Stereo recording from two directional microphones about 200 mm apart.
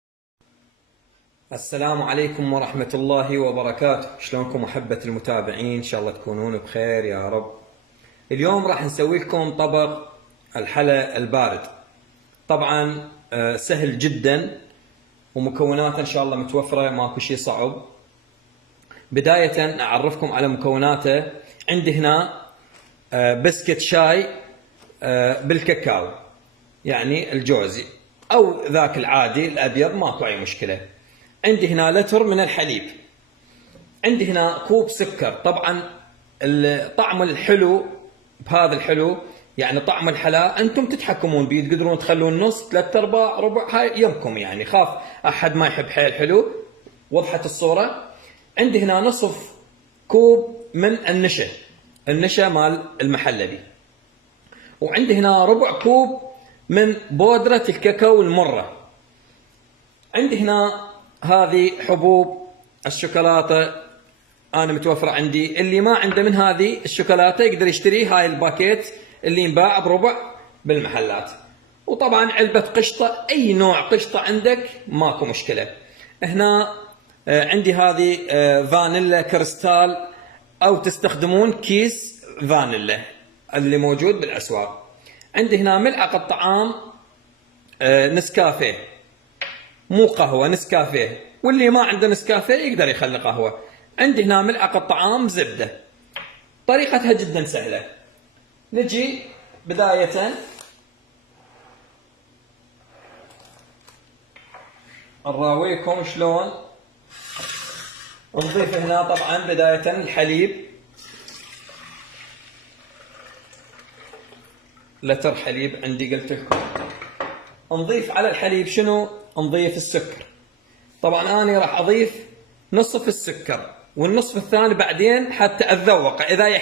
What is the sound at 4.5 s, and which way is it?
A man's voice, 50° right (ahead or behind).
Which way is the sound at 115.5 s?
50° right (ahead or behind).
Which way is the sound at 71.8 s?
45° right (ahead or behind).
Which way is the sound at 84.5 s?
50° right (ahead or behind).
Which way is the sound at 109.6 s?
45° right (ahead or behind).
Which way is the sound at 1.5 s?
45° right (ahead or behind).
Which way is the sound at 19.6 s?
45° right (ahead or behind).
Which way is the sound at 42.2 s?
40° right (ahead or behind).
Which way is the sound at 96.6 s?
50° right (ahead or behind).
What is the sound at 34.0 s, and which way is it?
A man's voice, 45° right (ahead or behind).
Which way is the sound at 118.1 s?
40° right (ahead or behind).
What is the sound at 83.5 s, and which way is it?
A woman's voice, 45° right (ahead or behind).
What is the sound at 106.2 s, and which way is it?
Speech, 30° right (ahead or behind).